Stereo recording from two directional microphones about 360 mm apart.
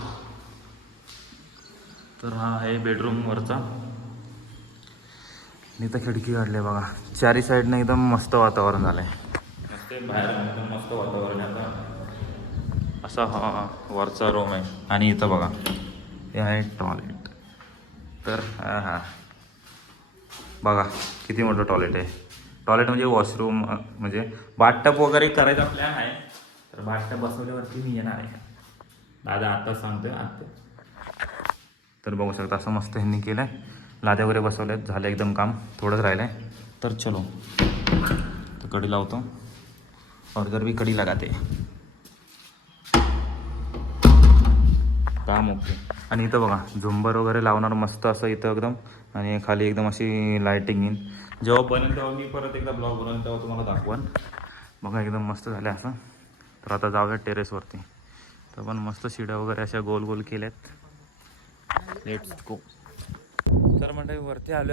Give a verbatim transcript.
तर हा आहे बेडरूमवरचा. इथं खिडकी काढली आहे बघा. चारी साईडनं एकदम मस्त वातावरण झालं आहे. मस्त बाहेर एकदम मस्त वातावरण आहे. आता असा हा वरचा रूम आहे. आणि इथं बघा हे आहे टॉयलेट. तर हा हा बघा किती मोठं टॉयलेट आहे. टॉयलेट म्हणजे वॉशरूम, म्हणजे बाथटब वगैरे करायचा प्लॅन आहे. तर बाथटब बसवल्यावरती मी येणार आहे. दादा आत्ताच सांगतोय आत्ता. तर बघू शकता असं मस्त ह्यांनी केलं आहे. लाद्या वगैरे बसवले आहेत. झालं एकदम काम, थोडंच राहिलं आहे. तर चलो तर कडी लावतो. और इधर भी कडी लगाते. काम ओके. आणि इथं बघा झुंबर वगैरे लावणार मस्त असं इथं एकदम. आणि खाली एकदम अशी लायटिंग येईन. जेव्हा बनेल तेव्हा मी परत एकदा ब्लॉग बनवेल तेव्हा तुम्हाला दाखवेन. बघा एकदम मस्त झालं असं. तर आता जाऊया टेरेसवरती. तर पण मस्त शिड्या वगैरे अशा गोल गोल केल्यात. Let's go. तर म्हणजे वरती आलो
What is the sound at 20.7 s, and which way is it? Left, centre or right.
Speech, centre.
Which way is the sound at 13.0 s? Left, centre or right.
Centre.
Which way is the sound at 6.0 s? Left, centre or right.
Centre.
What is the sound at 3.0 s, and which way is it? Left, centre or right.
Speech, centre.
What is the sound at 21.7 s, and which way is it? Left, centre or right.
A man's voice, centre.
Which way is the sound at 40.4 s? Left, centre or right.
Centre.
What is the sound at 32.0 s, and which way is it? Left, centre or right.
A man's voice, centre.